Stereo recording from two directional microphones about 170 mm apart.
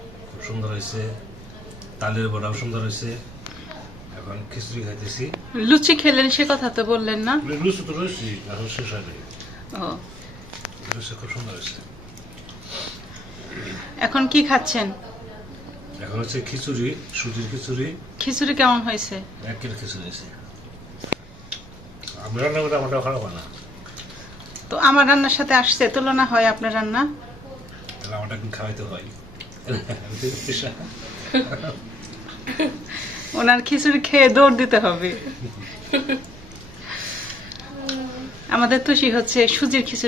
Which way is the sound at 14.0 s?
5° right (ahead or behind).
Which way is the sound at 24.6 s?
5° right (ahead or behind).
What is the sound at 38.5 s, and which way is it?
Speech, 5° right (ahead or behind).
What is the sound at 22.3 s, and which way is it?
Speech, 5° right (ahead or behind).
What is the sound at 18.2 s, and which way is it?
A woman's voice, 5° right (ahead or behind).